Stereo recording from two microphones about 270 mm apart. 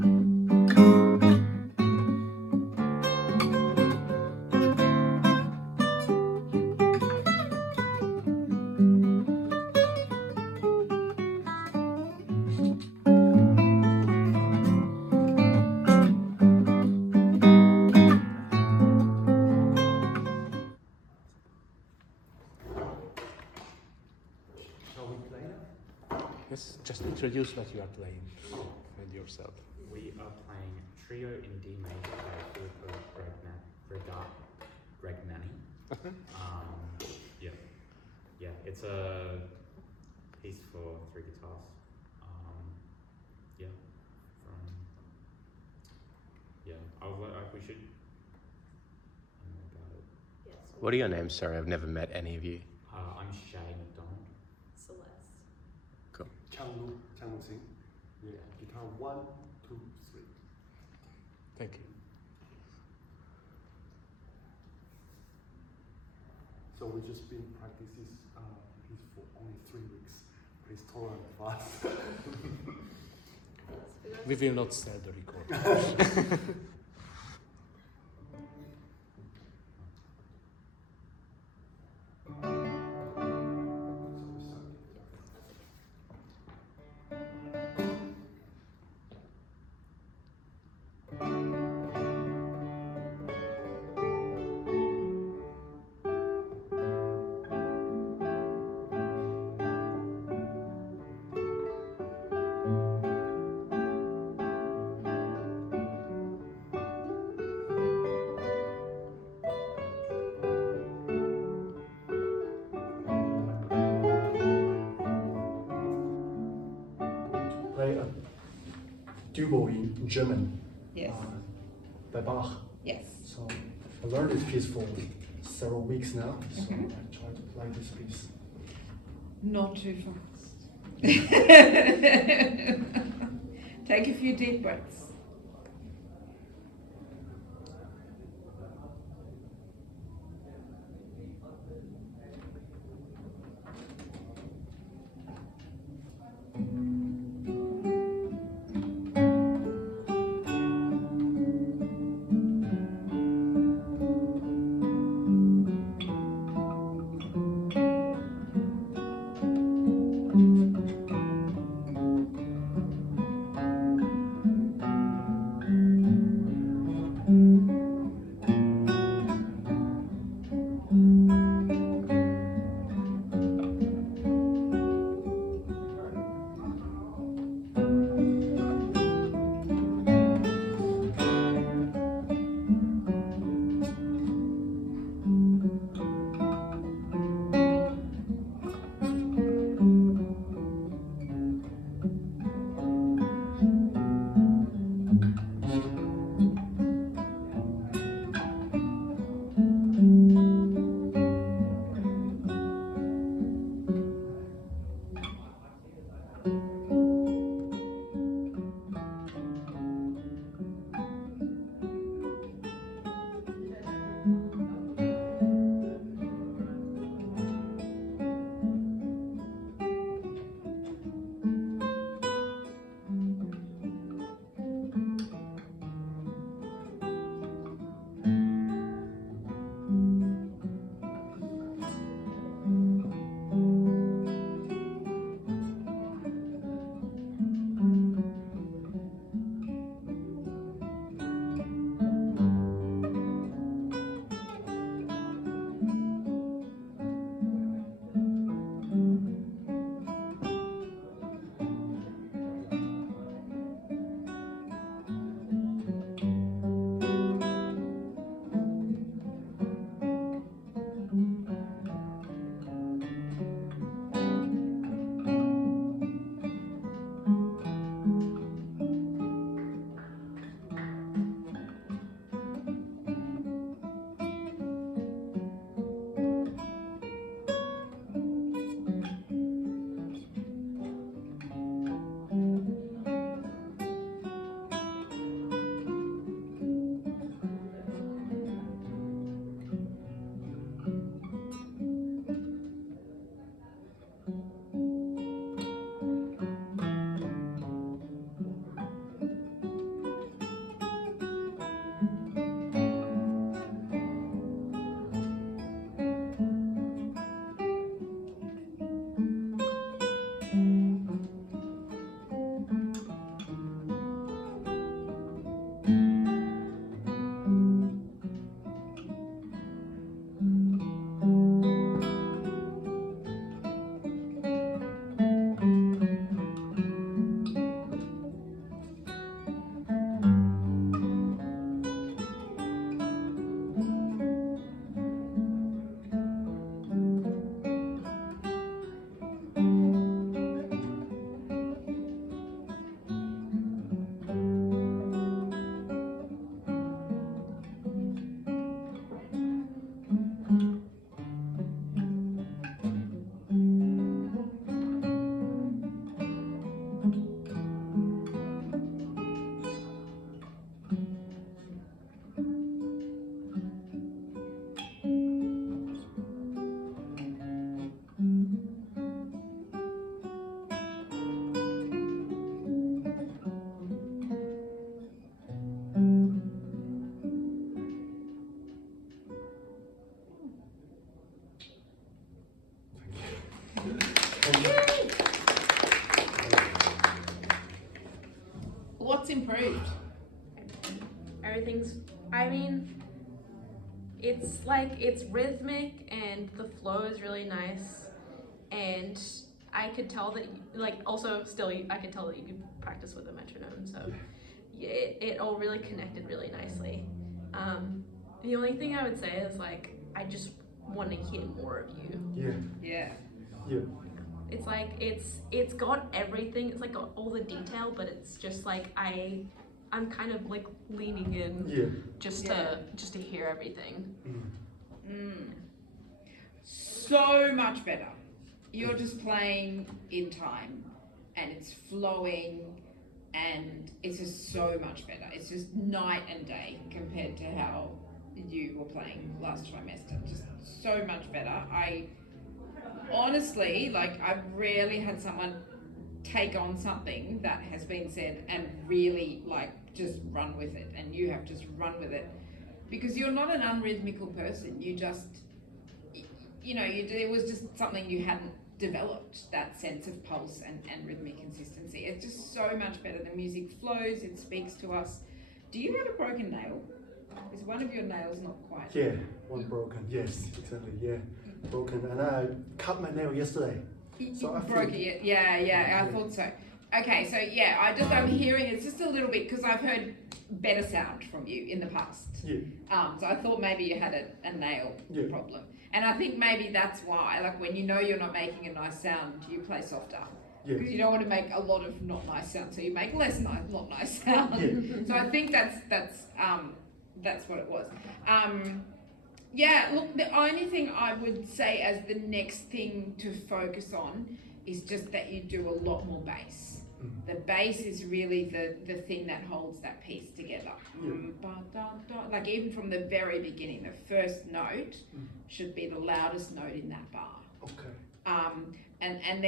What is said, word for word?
Yes, just introduce what you are playing and yourself. We are playing Trio in D major by Filippo Regnani. um, yeah, yeah, it's a piece for three guitars. Um, yeah, from yeah, I was like, we should. Yes. What are your names? Sorry, I've never met any of you. Uh, I'm Shay McDonald. Celeste. Cool. Changlu, Changlu Singh. Yeah, guitar one, two, three. Thank you. So we've just been practicing uh, for only three weeks. Please tolerate fast. We will not sell the record. Duo in German. Yes. Uh, by Bach. Yes. So I learned this piece for several weeks now. So mm-hmm. I try to play this piece. Not too fast. Take a few deep breaths. What's improved? Everything's, I mean, it's like, it's rhythmic and the flow is really nice, and I could tell that, like, also still, I could tell that you could practice with a metronome, so it, it all really connected really nicely. Um, the only thing I would say is, like, I just want to hear more of you. Yeah. Yeah. Yeah. It's like, it's it's got everything, it's like got all the detail, but it's just like, I, I'm kind of like leaning in yeah. just yeah. to just to hear everything. Mm. Mm. So much better. You're just playing in time and it's flowing and it's just so much better. It's just night and day compared to how you were playing last trimester. Just so much better. I honestly, like, I've rarely had someone take on something that has been said and really, like, just run with it, and you have just run with it because you're not an unrhythmical person. You just, you know, you, it was just something you hadn't developed, that sense of pulse and, and rhythmic consistency. It's just so much better. The music flows, it speaks to us. Do you have a broken nail? Is one of your nails not quite? Yeah, one broken. Yes, exactly. Yeah, broken. And I cut my nail yesterday. You, so you I broke it. Yeah, yeah. I yeah. thought so. Okay, so yeah, I just I'm hearing it's just a little bit because I've heard better sound from you in the past. Yeah. Um. So I thought maybe you had a, a nail yeah. problem, and I think maybe that's why. Like when you know you're not making a nice sound, you play softer. Yeah. Because you don't want to make a lot of not nice sound, so you make less nice, not nice sound. Yeah. So I think that's that's um. That's what it was. Um, yeah, look, the only thing I would say as the next thing to focus on is just that you do a lot more bass. Mm. The bass is really the, the thing that holds that piece together. Yeah. Mm, da, da, da. Like even from the very beginning, the first note mm. should be the loudest note in that bar. Okay. Um, and, and then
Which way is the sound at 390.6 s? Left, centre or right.
Centre.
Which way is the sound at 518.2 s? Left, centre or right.
Right.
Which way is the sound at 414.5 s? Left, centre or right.
Centre.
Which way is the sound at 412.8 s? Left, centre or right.
Right.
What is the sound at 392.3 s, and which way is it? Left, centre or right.
A woman's voice, centre.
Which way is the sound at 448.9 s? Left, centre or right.
Right.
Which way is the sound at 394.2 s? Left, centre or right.
Centre.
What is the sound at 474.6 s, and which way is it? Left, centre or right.
A woman's voice, right.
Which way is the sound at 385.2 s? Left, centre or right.
Centre.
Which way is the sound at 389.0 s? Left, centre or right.
Right.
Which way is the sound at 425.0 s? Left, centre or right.
Right.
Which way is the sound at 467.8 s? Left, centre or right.
Right.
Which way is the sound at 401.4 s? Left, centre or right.
Centre.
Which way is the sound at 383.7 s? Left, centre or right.
Right.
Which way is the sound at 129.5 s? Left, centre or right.
Right.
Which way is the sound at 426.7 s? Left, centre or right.
Right.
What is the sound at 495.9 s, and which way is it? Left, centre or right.
A woman's voice, right.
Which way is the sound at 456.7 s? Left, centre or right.
Right.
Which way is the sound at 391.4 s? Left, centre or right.
Centre.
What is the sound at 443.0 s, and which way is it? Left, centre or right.
A man's voice, right.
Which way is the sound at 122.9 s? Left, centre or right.
Right.